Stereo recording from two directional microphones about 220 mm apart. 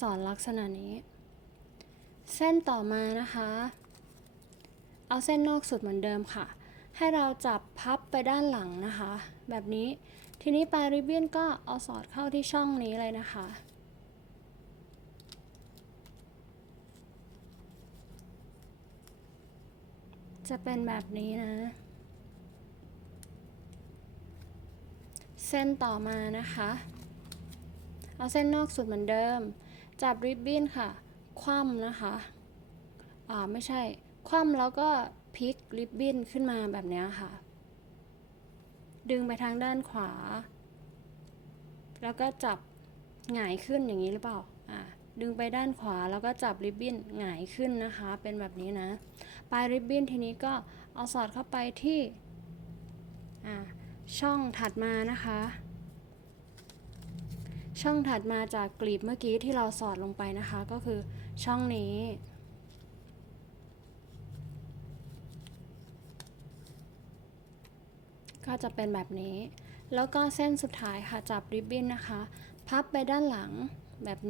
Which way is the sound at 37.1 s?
30° right (ahead or behind).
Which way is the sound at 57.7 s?
35° right (ahead or behind).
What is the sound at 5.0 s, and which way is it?
A woman's voice, 30° right (ahead or behind).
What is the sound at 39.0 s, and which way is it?
Speech, 30° right (ahead or behind).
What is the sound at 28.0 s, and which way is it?
A woman's voice, 30° right (ahead or behind).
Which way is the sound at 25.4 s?
30° right (ahead or behind).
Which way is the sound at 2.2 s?
30° right (ahead or behind).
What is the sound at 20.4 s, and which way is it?
A woman's voice, 30° right (ahead or behind).